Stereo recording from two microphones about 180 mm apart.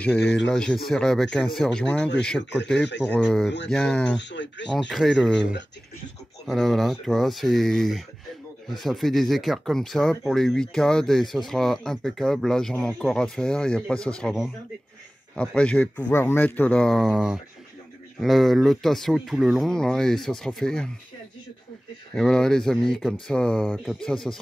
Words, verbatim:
Là, j'ai serré avec un serre-joint de chaque côté pour euh, bien ancrer le... Voilà, voilà, tu vois, c'est... Ça fait des écarts comme ça pour les huit cadres et ce sera impeccable. Là, j'en ai encore à faire et après, ce sera bon. Après, je vais pouvoir mettre la... le, le tasseau tout le long là, et ça sera fait. Et voilà, les amis, comme ça, comme ça, ça sera...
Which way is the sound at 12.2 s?
Centre (ahead or behind).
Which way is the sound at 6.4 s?
Centre (ahead or behind).